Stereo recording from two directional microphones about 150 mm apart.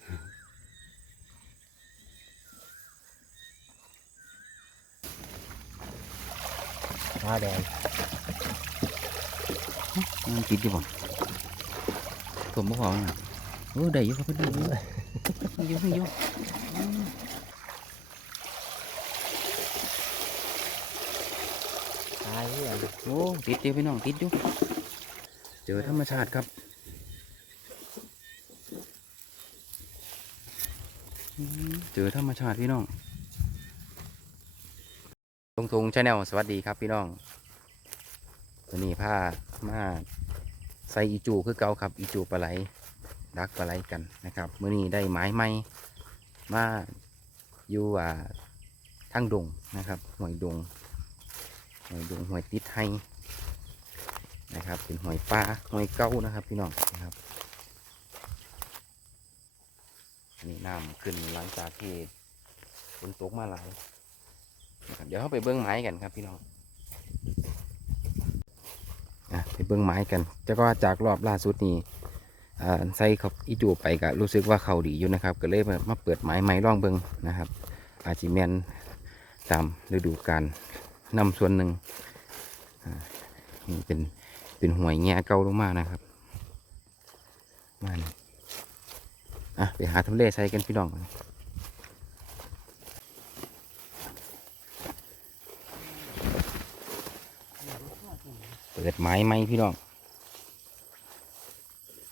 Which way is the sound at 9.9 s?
20° right (ahead or behind).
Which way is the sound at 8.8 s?
15° right (ahead or behind).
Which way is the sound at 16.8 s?
30° right (ahead or behind).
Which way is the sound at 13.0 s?
20° right (ahead or behind).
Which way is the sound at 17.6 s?
15° right (ahead or behind).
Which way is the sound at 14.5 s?
20° right (ahead or behind).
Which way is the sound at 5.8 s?
20° right (ahead or behind).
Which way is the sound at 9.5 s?
20° right (ahead or behind).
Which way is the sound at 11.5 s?
15° right (ahead or behind).